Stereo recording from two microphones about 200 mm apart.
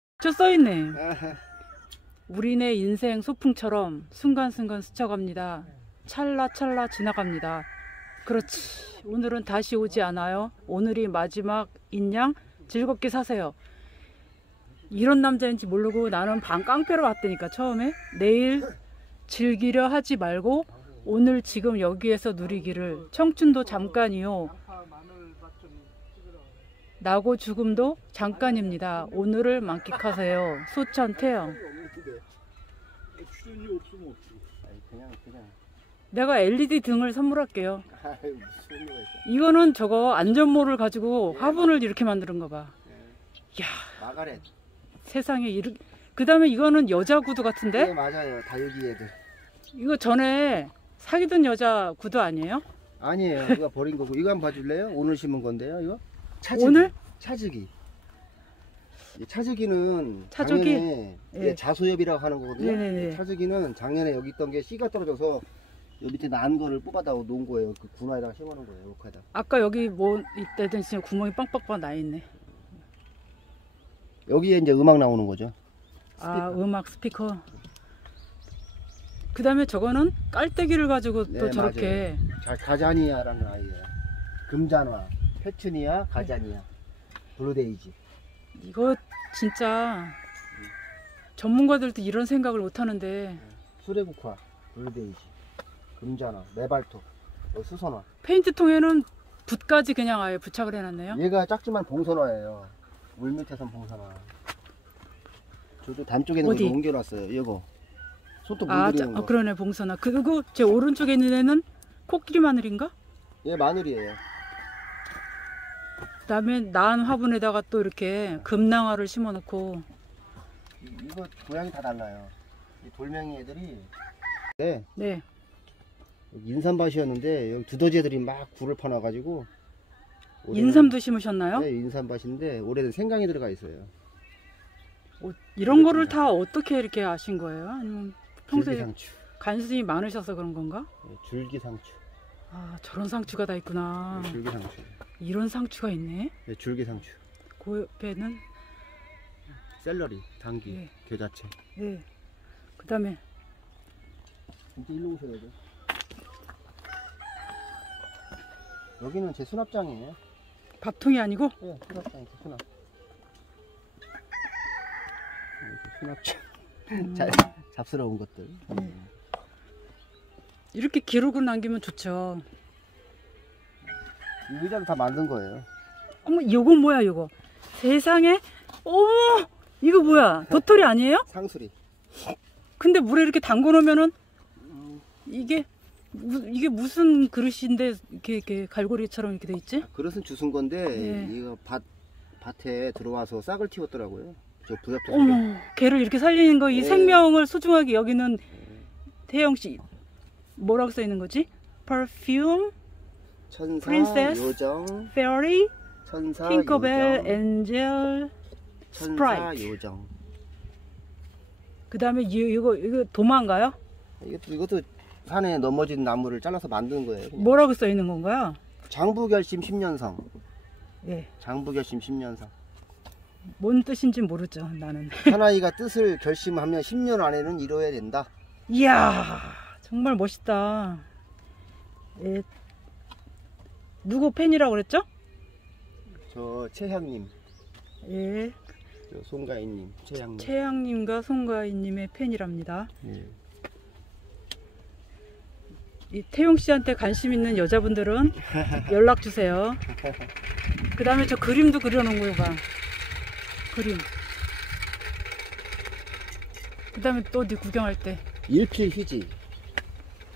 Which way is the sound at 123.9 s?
65° left (ahead or behind).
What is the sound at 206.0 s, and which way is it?
Speech, 15° right (ahead or behind).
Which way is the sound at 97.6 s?
15° left (ahead or behind).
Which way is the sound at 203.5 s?
20° right (ahead or behind).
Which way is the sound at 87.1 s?
35° left (ahead or behind).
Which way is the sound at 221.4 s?
10° right (ahead or behind).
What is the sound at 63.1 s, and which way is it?
Speech, 45° left (ahead or behind).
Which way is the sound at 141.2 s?
35° left (ahead or behind).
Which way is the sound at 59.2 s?
45° left (ahead or behind).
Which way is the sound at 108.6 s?
Centre (ahead or behind).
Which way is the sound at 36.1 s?
10° left (ahead or behind).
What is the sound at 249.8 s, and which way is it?
Speech, 45° left (ahead or behind).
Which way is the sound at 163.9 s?
55° right (ahead or behind).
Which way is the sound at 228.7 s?
5° left (ahead or behind).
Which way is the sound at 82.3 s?
60° left (ahead or behind).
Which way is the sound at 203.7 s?
5° left (ahead or behind).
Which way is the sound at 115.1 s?
65° left (ahead or behind).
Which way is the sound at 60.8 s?
45° left (ahead or behind).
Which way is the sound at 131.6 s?
45° left (ahead or behind).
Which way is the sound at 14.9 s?
10° left (ahead or behind).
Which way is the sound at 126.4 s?
35° left (ahead or behind).